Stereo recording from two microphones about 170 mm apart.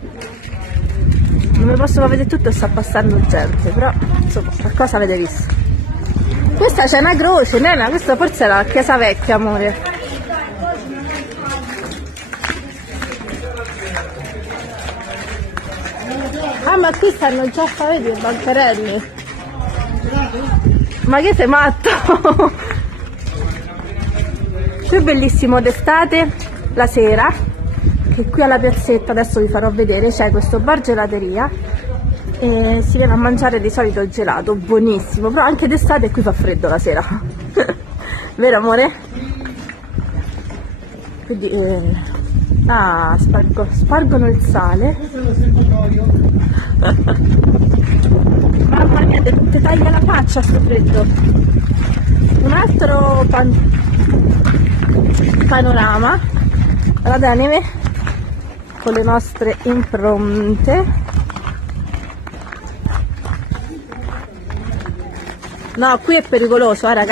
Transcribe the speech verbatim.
Non mi possono vedere tutto e sta passando gente, però insomma qualcosa avete visto. Questa c'è una croce, nena, questa forse è la chiesa vecchia, amore. Ah, ma qui stanno già a vedere i bancarelli. Ma che sei matto? Qui è bellissimo d'estate, la sera, che qui alla piazzetta, adesso vi farò vedere, c'è questo bar gelateria e si viene a mangiare di solito il gelato, buonissimo, però anche d'estate qui fa freddo la sera. Vero amore? Quindi eh... ah, spargo, spargono il sale. Mamma mia, ti taglia la faccia sto freddo. Un altro pan panorama, guardate neve, con le nostre impronte. No, qui è pericoloso, eh, ragazzi.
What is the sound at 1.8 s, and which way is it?
Speech, 5° left (ahead or behind).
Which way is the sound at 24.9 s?
15° left (ahead or behind).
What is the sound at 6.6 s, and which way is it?
Speech, 20° left (ahead or behind).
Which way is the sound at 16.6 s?
25° left (ahead or behind).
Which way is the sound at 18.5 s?
25° left (ahead or behind).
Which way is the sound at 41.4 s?
25° left (ahead or behind).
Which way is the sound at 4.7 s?
20° left (ahead or behind).